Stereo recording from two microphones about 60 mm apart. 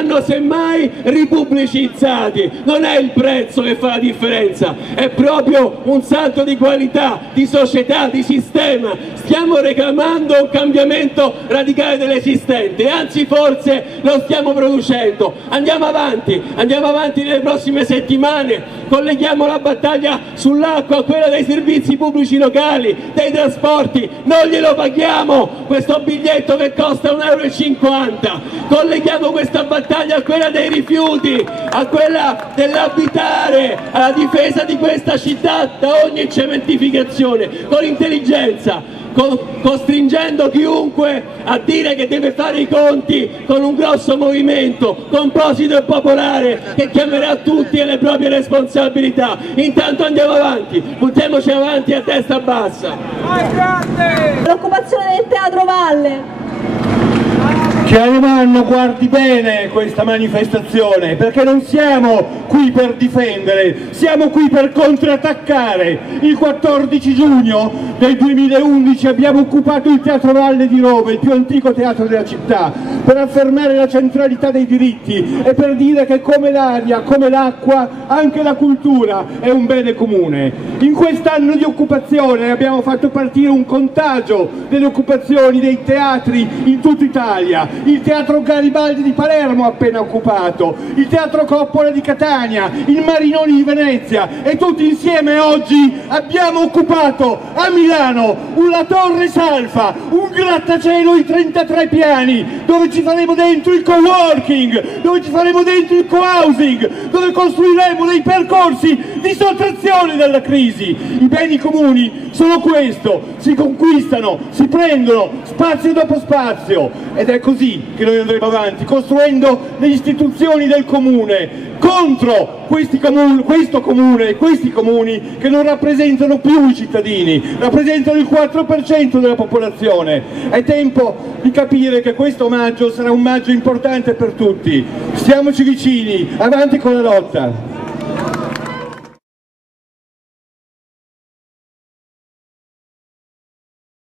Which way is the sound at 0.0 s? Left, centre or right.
Centre.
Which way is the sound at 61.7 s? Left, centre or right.
Right.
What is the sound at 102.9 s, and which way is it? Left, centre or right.
A man's voice, centre.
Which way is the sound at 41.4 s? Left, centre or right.
Centre.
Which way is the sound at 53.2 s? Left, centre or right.
Centre.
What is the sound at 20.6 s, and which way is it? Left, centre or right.
A man's voice, centre.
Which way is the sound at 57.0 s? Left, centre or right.
Centre.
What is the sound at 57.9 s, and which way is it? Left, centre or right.
A man's voice, right.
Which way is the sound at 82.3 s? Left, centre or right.
Centre.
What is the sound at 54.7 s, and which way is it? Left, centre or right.
A man's voice, centre.